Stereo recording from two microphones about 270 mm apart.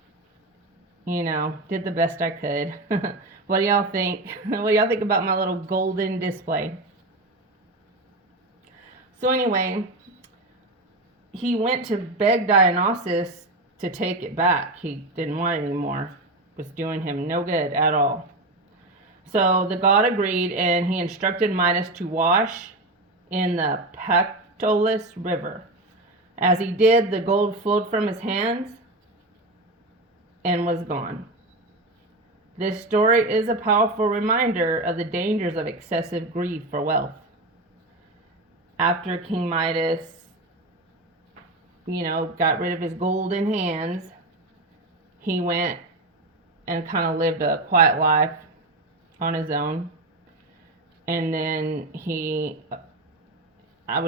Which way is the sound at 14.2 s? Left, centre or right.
Right.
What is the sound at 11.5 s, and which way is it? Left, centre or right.
Speech, right.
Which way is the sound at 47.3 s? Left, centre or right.
Right.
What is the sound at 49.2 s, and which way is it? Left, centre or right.
Speech, right.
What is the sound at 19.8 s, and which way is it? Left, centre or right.
Speech, right.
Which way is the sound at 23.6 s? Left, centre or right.
Right.